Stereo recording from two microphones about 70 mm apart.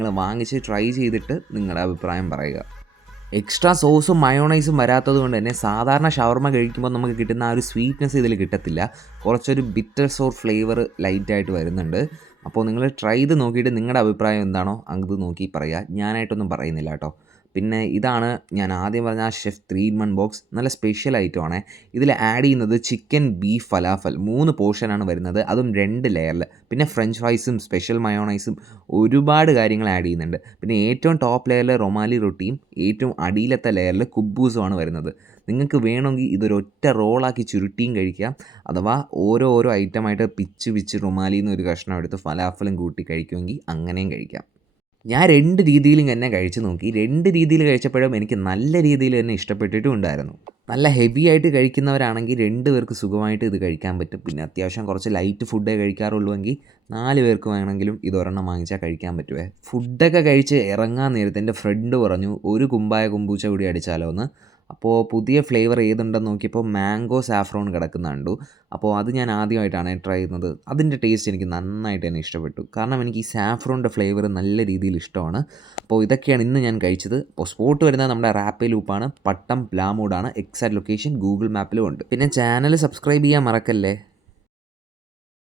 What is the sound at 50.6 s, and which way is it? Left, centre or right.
Speech, right.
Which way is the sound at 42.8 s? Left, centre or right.
Right.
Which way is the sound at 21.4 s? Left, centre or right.
Right.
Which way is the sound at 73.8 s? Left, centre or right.
Right.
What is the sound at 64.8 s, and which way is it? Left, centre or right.
Speech, right.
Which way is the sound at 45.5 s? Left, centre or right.
Right.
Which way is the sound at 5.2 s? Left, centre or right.
Right.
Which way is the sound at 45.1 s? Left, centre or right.
Right.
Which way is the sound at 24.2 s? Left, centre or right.
Right.